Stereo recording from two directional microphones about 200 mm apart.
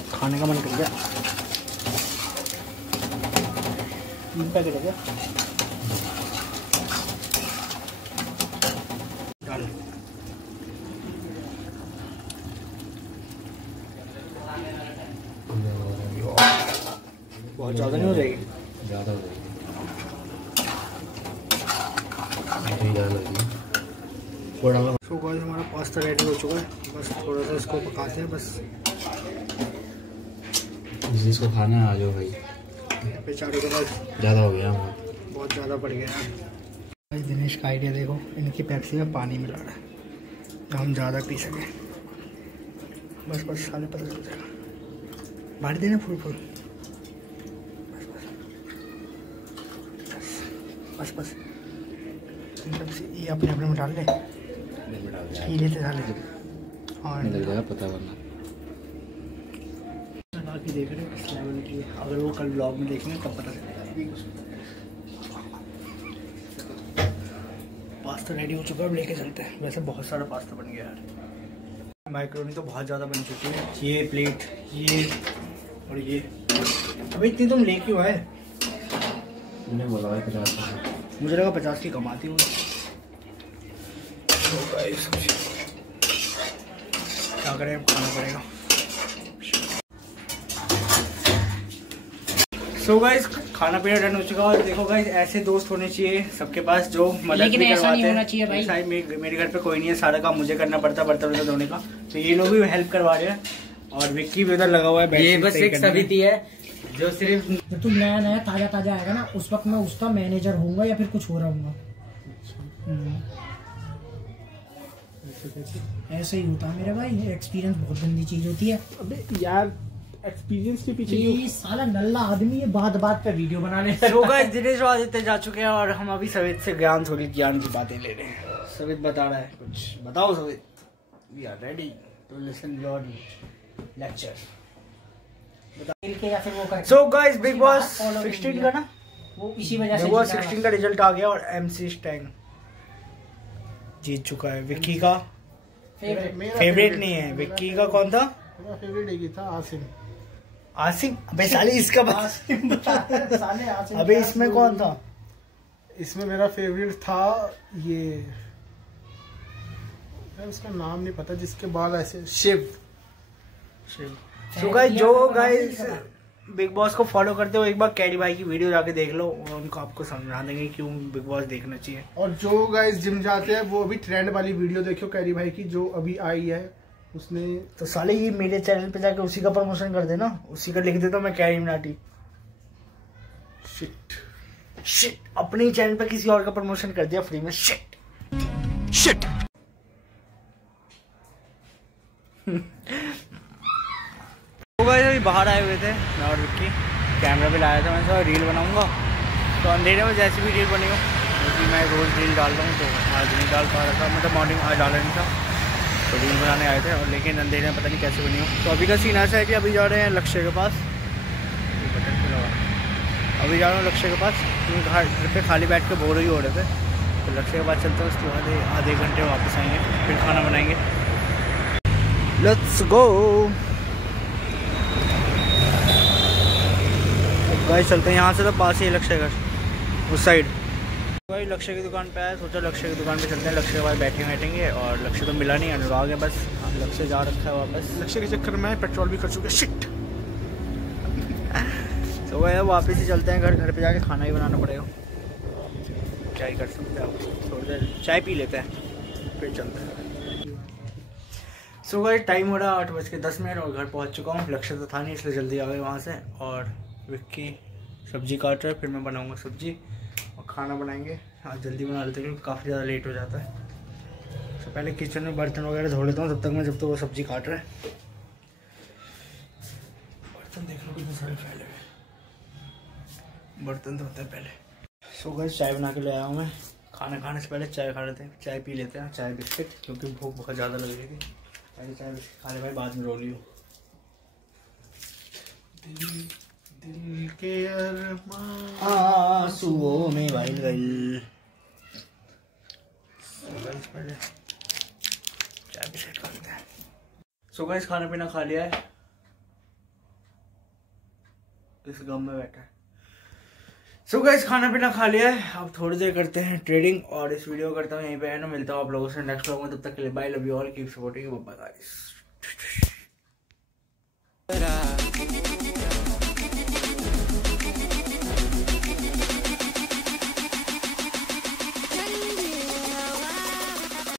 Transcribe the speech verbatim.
खाने का मन कर गया। तीन पैकेट है क्या? बहुत ज़्यादा नहीं हो जाएगी? ज़्यादा हो जाएगी। सो गाइस हमारा पास्ता रेडी हो चुका है, बस थोड़ा सा इसको पकाते हैं बस। जिसको खाना है आ जाओ भाई। बेचारे के पास ज़्यादा हो गया, बहुत ज़्यादा पड़ गया यार। दिनेश का आइडिया देखो, इनकी पेप्सी में पानी मिला रहा है तो हम ज़्यादा पी सकें। बस बस साले पता चल जाएगा। बांट देना फुल फुल, बस बस बस बस। ये अपने अपने में डाल ले, ये लेते डाले और लग जाएगा पता वरना। बाकी देख रहे किस लेवल की, अगर वो कल ब्लॉग में देखेंगे तब पता चलेगा। पास्ता रेडी हो चुका है, अब लेके चलते हैं। वैसे बहुत सारा पास्ता बन गया यार। मैक्रोनी तो बहुत ज़्यादा बन चुकी है। ये प्लेट, ये और ये। अबे इतनी तुम ले क्यों आए? मैंने बोला है पचास, मुझे लगा पचास की कमाती हूँ। क्या करें, अब खाना पड़ेगा। सो गाइस खाना पीना डन हो चुका है। और देखो गाइस ऐसे दोस्त होने चाहिए सबके पास जो मदद भी करवाते हैं। ऐसा ही मेरे घर पे कोई नहीं है, सारा काम मुझे करना पड़ता है बर्तन वर्तन धोने का, तो ये लोग भी हेल्प करवा रहे हैं। और विक्की भी उधर लगा हुआ है। ये बस एक समिति है जो सिर्फ जब तुम नया नया ताजा ताजा आएगा ना, उस वक्त मैं उसका मैनेजर होऊंगा या फिर कुछ हो रहा हूँ। ऐसा ही होता है मेरे भाई, एक्सपीरियंस बहुत गंदी चीज होती है। अबे यार एक्सपीरियंस के पीछे ये साला नल्ला आदमी ये बात बात पे वीडियो बनाने सो गाइस दिनेश आदित्य जा चुके हैं और हम अभी सवेद से ज्ञान थोड़ी ज्ञान की बातें ले रहे हैं। सवेद बता रहा है कुछ, बताओ सवेद। We are ready to listen your lecture. So guys big boss sixteen का ना, वो इसी वजह से बिग बॉस सिक्सटीन का रिजल्ट आ गया और एमसी स्टैंग जीत चुका है। विक्की का फेवरेट नहीं है। विक्की का कौन था फेवरेट? था आसिम। आसिम? अबे साले इसका आसिम बता। साले आसिम। अबे इसमें कौन था? इसमें मेरा फेवरेट था ये, उसका नाम नहीं पता, जिसके बाल ऐसे, शिव। सो गाइस, जो गाइस बिग बॉस को फॉलो करते हो एक बार कैडी भाई की वीडियो जाके देख लो, उनको आपको समझा देंगे क्यों बिग बॉस देखना चाहिए। और जो गाइस जिम जाते हैं वो भी ट्रेंड वाली वीडियो देखो कैडी भाई की जो अभी आई है उसने। तो साले ये मेरे चैनल पे जाके उसी का प्रमोशन कर देना, उसी का लिख देता मैं कैडी मिनाटी। शिट शिट, अपने ही चैनल पे किसी और का प्रमोशन कर दिया फ्री में। शिट शिट अभी बाहर आए हुए थे मैं और विक्की, कैमरा भी लाया था, मैं थोड़ा रील बनाऊंगा तो अंधेरे में जैसी भी रील बनी हो क्योंकि मैं रोज़ रील डाल रहा हूँ तो आज नहीं डाल पा रहा था, मतलब मॉर्निंग आज डाला नहीं था तो रील बनाने आए थे और लेकिन अंधेरे में पता नहीं कैसे बनी हो। तो अभी का सीन ऐसा है कि अभी जा रहे हैं लक्ष्य के पास, बटन पे लगा, अभी जा रहा हूँ लक्ष्य के पास क्योंकि घर पे खाली बैठ के बोर ही हो रहे थे तो लक्ष्य के पास चलते हैं, उसके बाद आधे घंटे वापस आएंगे फिर खाना बनाएंगे। लेट्स गो गाइस, चलते हैं यहाँ से तो पास ही लक्ष्य घर उस साइड। भाई लक्ष्य की दुकान पे आया, सोचा लक्ष्य की दुकान पे चलते हैं, लक्ष्य के बाद बैठे बैठेंगे और लक्ष्य तो मिला नहीं, अनुराग है बस, लक्ष्य जा रखा है वापस। लक्ष्य के चक्कर में पेट्रोल भी कर चुके, शिट। तो भाई वापस ही चलते हैं घर, घर पे जाके खाना ही बनाना पड़ेगा, क्या ही कर सकते हैं, थोड़ी देर चाय पी लेते हैं फिर चलते हैं। सो भाई टाइम हो रहा है आठ बज के दस मिनट और घर पहुँच चुका हूँ। लक्ष्य तो था नहीं इसलिए जल्दी आ गए वहाँ से और विक्की सब्जी काट रहा है, फिर मैं बनाऊंगा सब्जी और खाना बनाएंगे। आज जल्दी बना लेते हैं क्योंकि काफ़ी ज़्यादा लेट हो जाता है। तो पहले किचन में बर्तन वगैरह धो लेता हूँ तब तक मैं, जब तक तो वो सब्जी काट रहा है। बर्तन देख लो कितने सारे फैले हुए, बर्तन धोते हैं पहले। सो गाइस चाय बना के ले आया हूँ मैं, खाना खाने से पहले चाय खा लेते हैं, चाय पी लेते हैं, चाय बिस्किट क्योंकि भूख बहुत ज़्यादा लग रही थी। पहले चाय बिस्किट खा ले भाई, बाद में रो लियो। दिल के आंसुओं में वाइल गइल। पहले चाय बिस्किट खा लेते हैं। सो गाइस खाना पीना खा लिया है, इस गम में बैठा है। सो गाइस खाना पीना खा लिया है, अब थोड़ी देर करते हैं ट्रेडिंग और इस वीडियो करता हूँ यहीं पे है ना। मिलता हूँ आप लोगों से नेक्स्ट व्लॉग में, तब तक के लिए bye, love you all, keep supporting, bye guys.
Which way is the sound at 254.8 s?
5° left (ahead or behind).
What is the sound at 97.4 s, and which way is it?
Speech, 40° left (ahead or behind).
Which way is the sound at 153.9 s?
50° left (ahead or behind).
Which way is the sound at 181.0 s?
Centre (ahead or behind).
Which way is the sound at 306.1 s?
40° left (ahead or behind).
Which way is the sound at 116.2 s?
40° right (ahead or behind).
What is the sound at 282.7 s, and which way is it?
Music, 30° right (ahead or behind).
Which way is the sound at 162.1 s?
15° left (ahead or behind).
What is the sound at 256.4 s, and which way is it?
Speech, 25° left (ahead or behind).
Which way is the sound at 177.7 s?
15° left (ahead or behind).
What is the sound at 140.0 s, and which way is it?
A man's voice, centre (ahead or behind).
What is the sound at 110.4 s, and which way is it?
Speech, 30° right (ahead or behind).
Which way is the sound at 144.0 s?
45° left (ahead or behind).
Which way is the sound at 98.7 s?
Centre (ahead or behind).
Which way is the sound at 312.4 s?
10° left (ahead or behind).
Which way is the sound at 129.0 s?
45° left (ahead or behind).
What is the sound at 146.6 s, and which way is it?
Speech, 45° left (ahead or behind).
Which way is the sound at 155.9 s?
10° left (ahead or behind).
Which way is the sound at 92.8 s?
Centre (ahead or behind).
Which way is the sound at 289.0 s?
20° right (ahead or behind).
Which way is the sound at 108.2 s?
30° right (ahead or behind).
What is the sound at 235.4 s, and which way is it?
Speech, centre (ahead or behind).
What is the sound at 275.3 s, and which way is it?
Speech, 20° right (ahead or behind).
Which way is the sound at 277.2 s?
5° right (ahead or behind).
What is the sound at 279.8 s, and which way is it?
Music, 20° right (ahead or behind).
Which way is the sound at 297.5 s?
Centre (ahead or behind).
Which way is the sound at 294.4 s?
35° left (ahead or behind).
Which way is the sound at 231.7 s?
Centre (ahead or behind).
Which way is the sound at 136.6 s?
Centre (ahead or behind).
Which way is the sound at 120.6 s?
30° left (ahead or behind).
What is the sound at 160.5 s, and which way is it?
Speech, 10° left (ahead or behind).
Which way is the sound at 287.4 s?
15° left (ahead or behind).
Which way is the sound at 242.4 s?
5° left (ahead or behind).